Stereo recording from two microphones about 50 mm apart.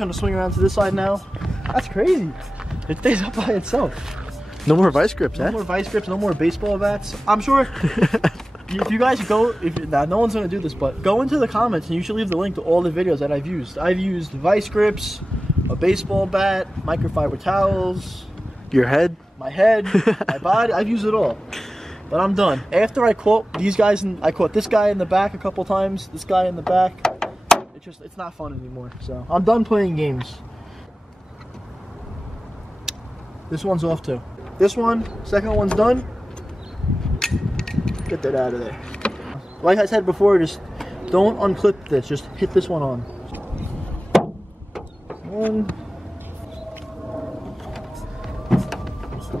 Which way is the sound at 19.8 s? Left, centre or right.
Centre.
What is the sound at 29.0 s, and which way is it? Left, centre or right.
Speech, centre.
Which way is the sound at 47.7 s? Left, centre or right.
Centre.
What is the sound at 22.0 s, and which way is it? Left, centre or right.
Speech, centre.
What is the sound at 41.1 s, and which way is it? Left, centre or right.
Speech, centre.